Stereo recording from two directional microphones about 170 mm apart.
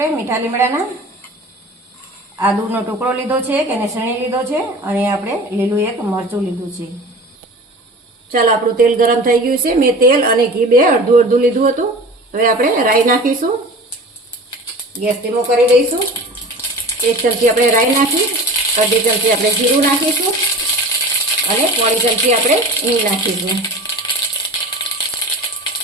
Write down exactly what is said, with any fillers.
મીઠા લીમડાના આદુનો ટુકડો લીધો છે કે એને સણી લીધો છે અને આપણે લીલું એક મરચું લીધું છે. ચાલો આપણું તેલ ગરમ થઈ ગયું છે. મેં તેલ અને ઘી બે અડધું અડધું લીધું હતું. હવે આપણે રાઈ નાખીશું. ગેસ ધીમો કરી દઈશું. એક ચમચી આપણે રાઈ નાખી, અડધી ચમચી આપણે જીરું નાખીશું અને પોણી ચમચી આપણે હિંગ નાખીશું.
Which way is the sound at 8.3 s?
60° right (ahead or behind).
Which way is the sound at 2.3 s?
10° right (ahead or behind).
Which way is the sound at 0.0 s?
15° right (ahead or behind).